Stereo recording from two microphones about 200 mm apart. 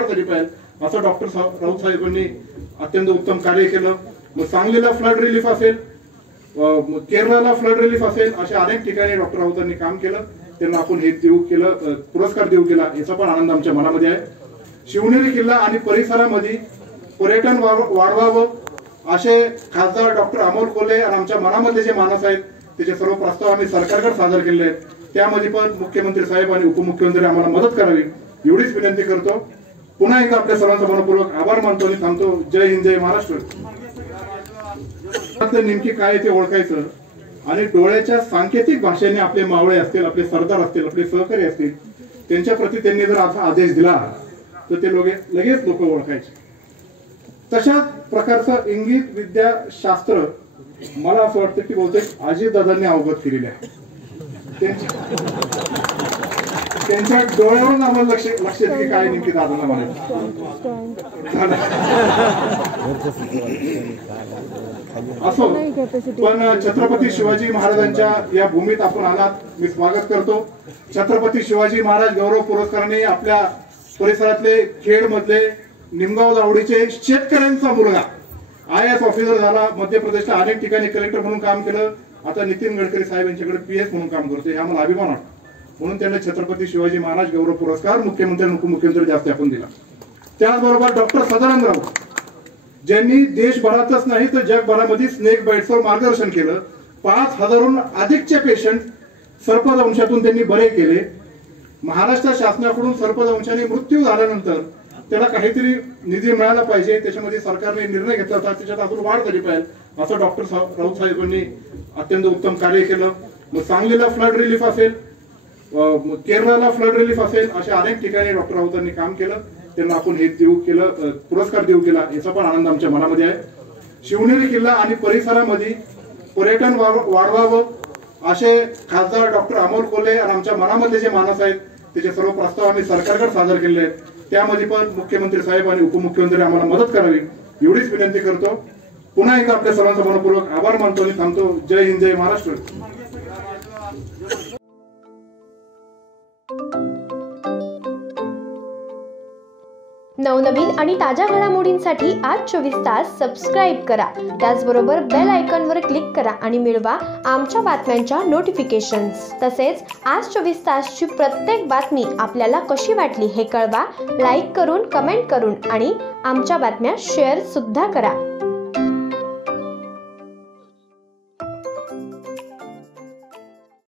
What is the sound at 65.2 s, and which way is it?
A man's voice, 30° right (ahead or behind).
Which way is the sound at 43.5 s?
35° right (ahead or behind).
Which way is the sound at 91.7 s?
45° left (ahead or behind).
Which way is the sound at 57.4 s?
35° right (ahead or behind).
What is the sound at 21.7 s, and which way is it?
Speech, 35° right (ahead or behind).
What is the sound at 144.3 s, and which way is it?
Music, 55° right (ahead or behind).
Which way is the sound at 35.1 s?
55° right (ahead or behind).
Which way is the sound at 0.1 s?
35° right (ahead or behind).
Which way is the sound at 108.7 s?
30° right (ahead or behind).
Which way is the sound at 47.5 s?
40° right (ahead or behind).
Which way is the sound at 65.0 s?
35° right (ahead or behind).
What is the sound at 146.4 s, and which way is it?
Music, centre (ahead or behind).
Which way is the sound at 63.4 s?
45° left (ahead or behind).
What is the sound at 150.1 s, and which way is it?
Speech, centre (ahead or behind).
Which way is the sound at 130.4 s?
35° right (ahead or behind).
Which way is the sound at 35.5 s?
35° right (ahead or behind).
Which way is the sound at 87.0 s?
35° right (ahead or behind).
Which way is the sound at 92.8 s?
35° right (ahead or behind).